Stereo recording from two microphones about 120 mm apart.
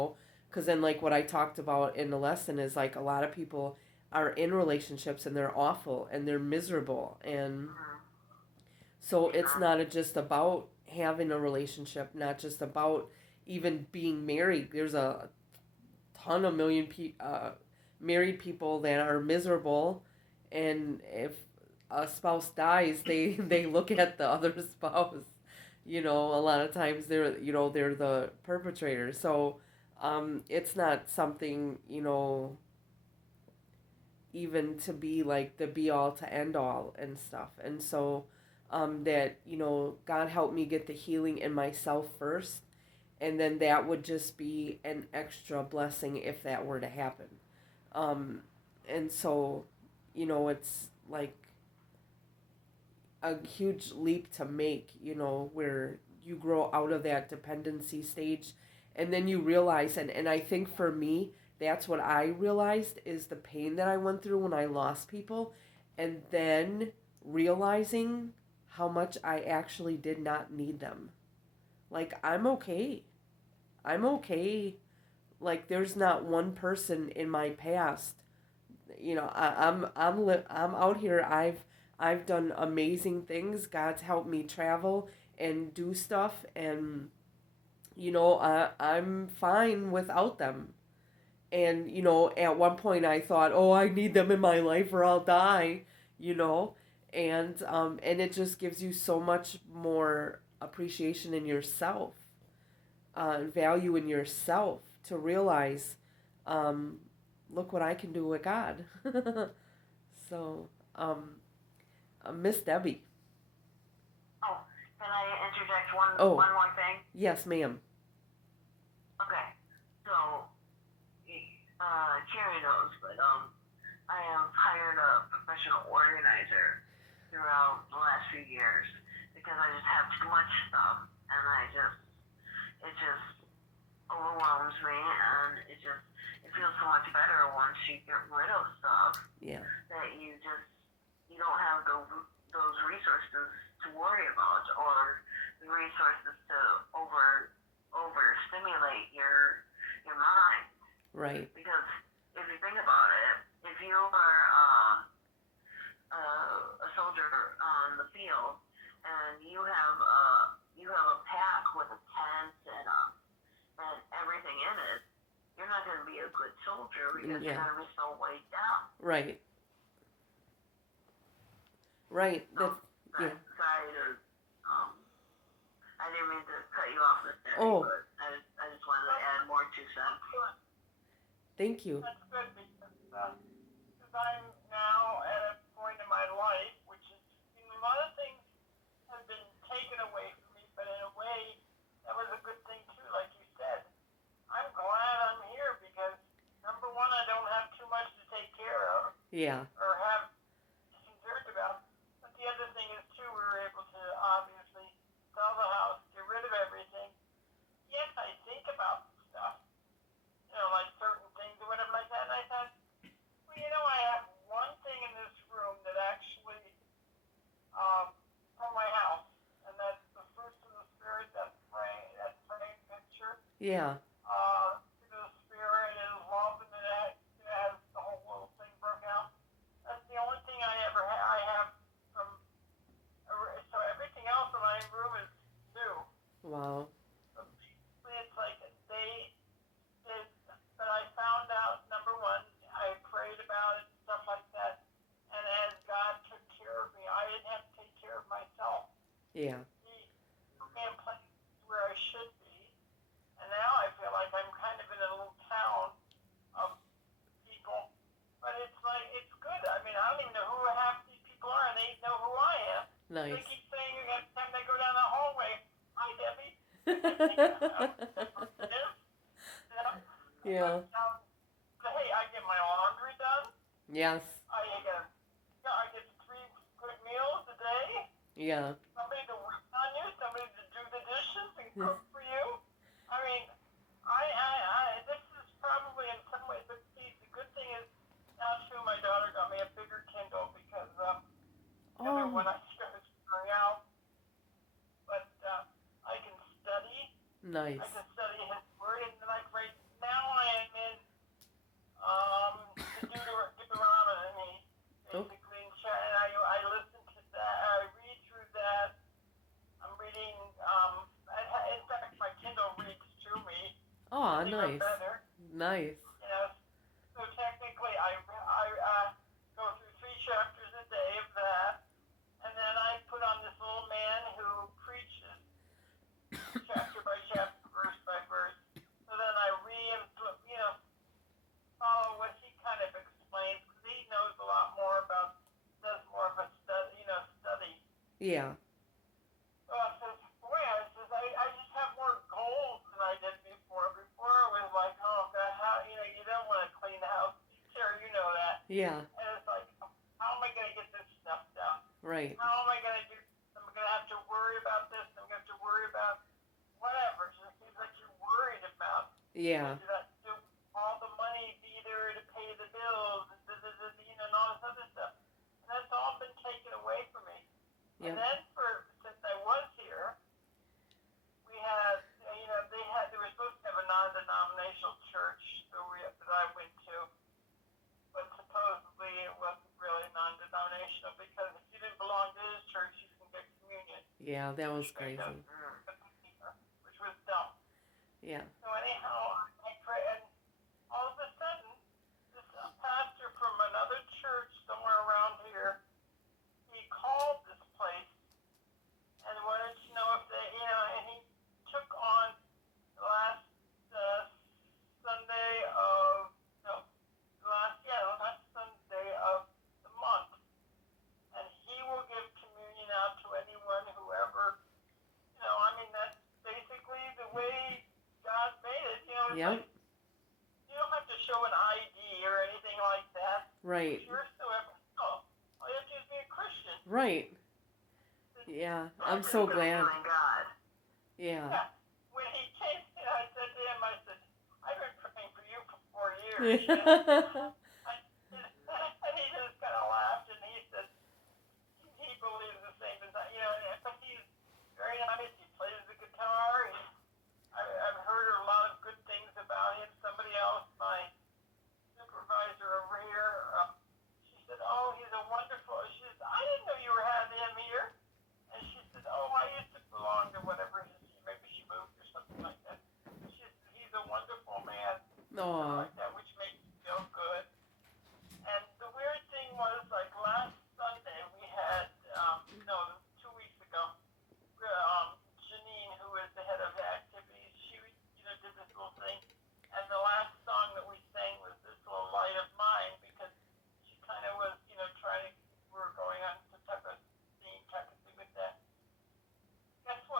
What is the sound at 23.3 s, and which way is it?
Speech, 5° right (ahead or behind).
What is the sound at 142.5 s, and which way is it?
Speech, 40° left (ahead or behind).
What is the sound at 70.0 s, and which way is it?
Speech, 5° right (ahead or behind).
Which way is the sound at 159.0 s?
40° left (ahead or behind).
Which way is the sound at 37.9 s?
Centre (ahead or behind).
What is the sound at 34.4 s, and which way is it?
Speech, 5° right (ahead or behind).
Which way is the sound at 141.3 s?
40° left (ahead or behind).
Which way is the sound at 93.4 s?
5° right (ahead or behind).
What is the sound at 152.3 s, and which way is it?
Telephone, 40° left (ahead or behind).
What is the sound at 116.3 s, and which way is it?
Speech, 40° left (ahead or behind).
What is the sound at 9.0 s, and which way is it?
Speech, 5° right (ahead or behind).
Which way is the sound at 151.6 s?
40° left (ahead or behind).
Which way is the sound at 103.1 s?
5° right (ahead or behind).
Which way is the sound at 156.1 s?
40° left (ahead or behind).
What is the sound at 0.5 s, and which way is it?
Speech, 5° right (ahead or behind).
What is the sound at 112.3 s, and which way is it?
Speech, 10° right (ahead or behind).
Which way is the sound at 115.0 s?
40° left (ahead or behind).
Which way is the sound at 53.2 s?
5° right (ahead or behind).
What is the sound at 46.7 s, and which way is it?
Speech, 5° right (ahead or behind).